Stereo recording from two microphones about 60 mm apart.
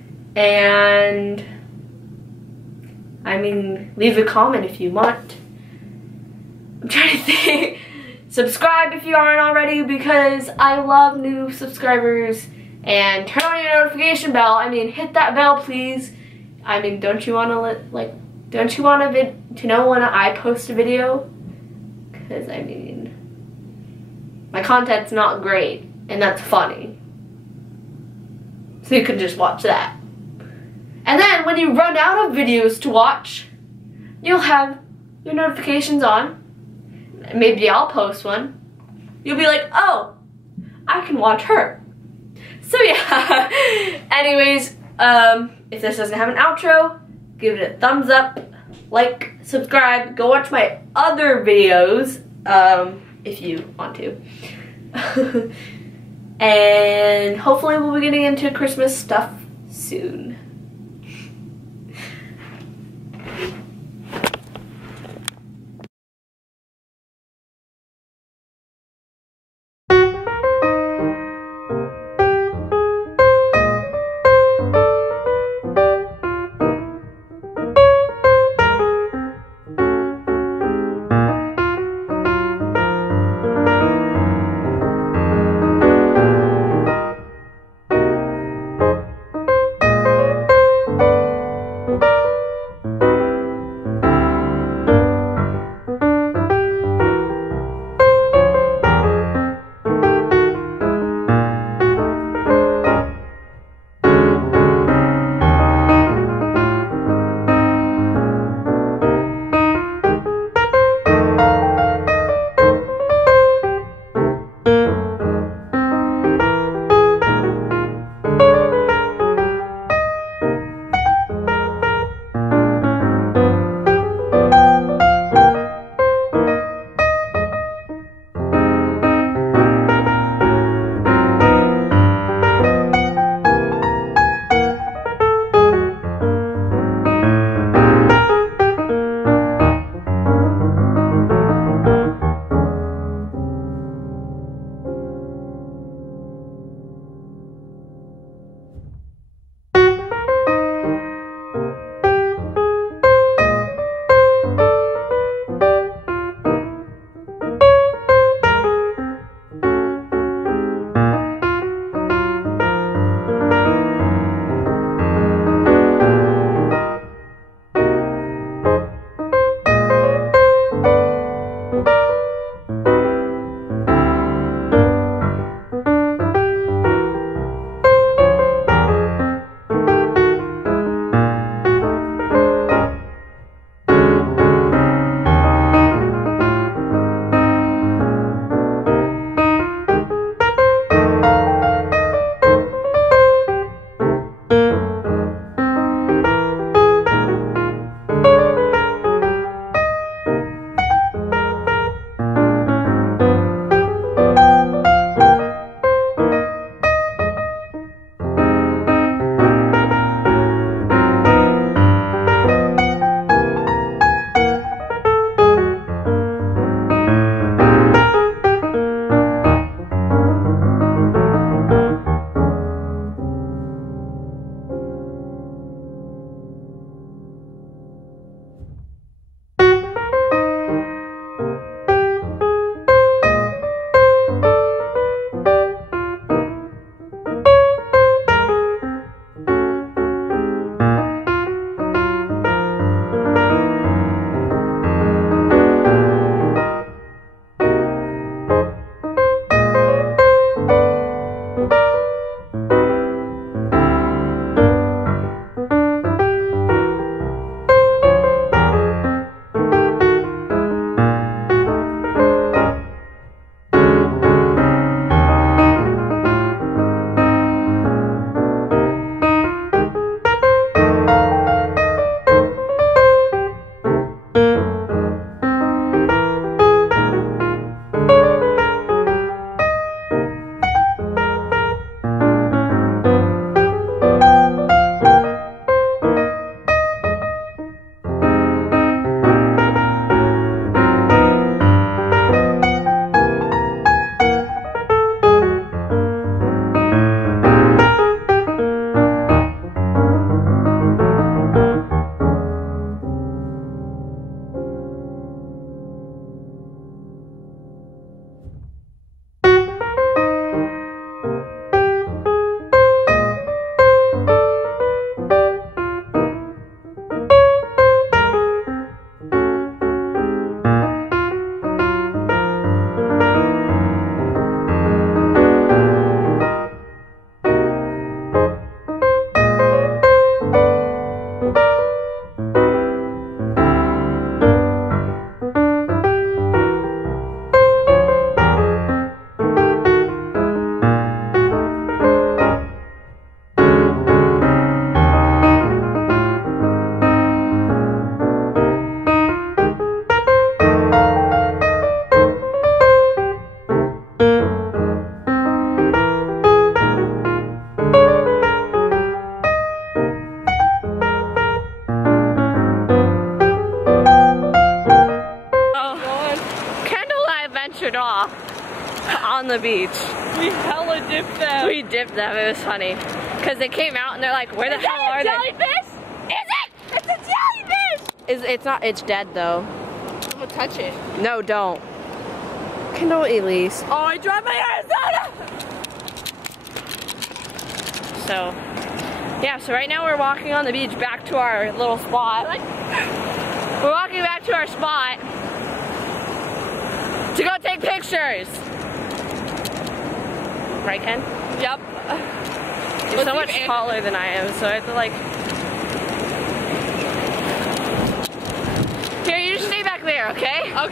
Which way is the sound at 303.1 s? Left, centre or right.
Right.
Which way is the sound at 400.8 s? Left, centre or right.
Left.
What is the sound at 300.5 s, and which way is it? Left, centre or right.
Music, right.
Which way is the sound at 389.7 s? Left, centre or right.
Centre.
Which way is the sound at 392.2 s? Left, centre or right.
Left.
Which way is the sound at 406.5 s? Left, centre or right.
Left.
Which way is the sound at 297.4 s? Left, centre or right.
Right.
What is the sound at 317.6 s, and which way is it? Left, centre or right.
Music, right.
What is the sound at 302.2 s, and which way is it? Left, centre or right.
Music, left.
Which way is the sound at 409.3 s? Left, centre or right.
Centre.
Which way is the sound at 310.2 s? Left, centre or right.
Right.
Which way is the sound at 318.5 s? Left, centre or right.
Right.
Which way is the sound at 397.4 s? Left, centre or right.
Centre.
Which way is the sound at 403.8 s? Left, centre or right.
Left.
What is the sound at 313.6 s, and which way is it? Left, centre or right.
Music, right.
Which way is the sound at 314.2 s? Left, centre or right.
Right.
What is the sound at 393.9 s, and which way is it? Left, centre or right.
Speech, centre.